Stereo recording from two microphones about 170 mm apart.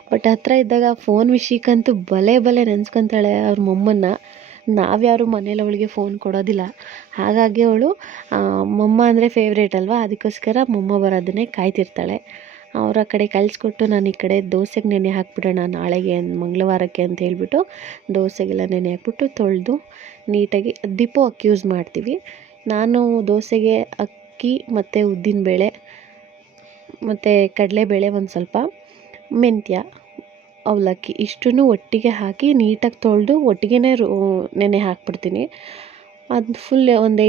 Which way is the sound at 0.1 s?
45° right (ahead or behind).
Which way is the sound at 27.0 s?
40° right (ahead or behind).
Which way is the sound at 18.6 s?
45° right (ahead or behind).